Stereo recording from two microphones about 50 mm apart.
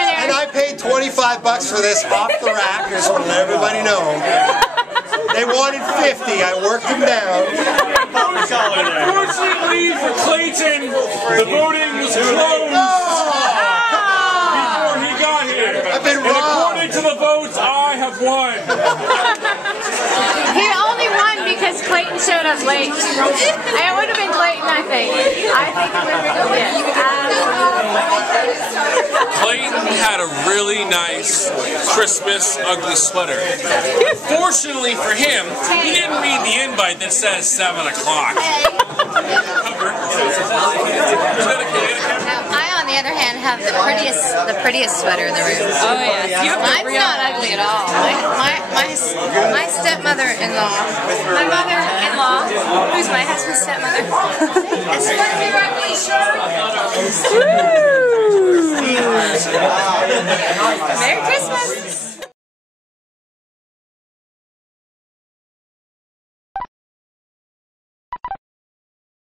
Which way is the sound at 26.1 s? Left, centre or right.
Left.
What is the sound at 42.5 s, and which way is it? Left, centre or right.
A woman's voice, centre.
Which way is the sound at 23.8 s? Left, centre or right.
Centre.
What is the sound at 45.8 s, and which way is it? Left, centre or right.
Speech, centre.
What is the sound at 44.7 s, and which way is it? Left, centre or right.
A woman's voice, centre.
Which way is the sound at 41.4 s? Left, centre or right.
Centre.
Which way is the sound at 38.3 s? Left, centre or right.
Centre.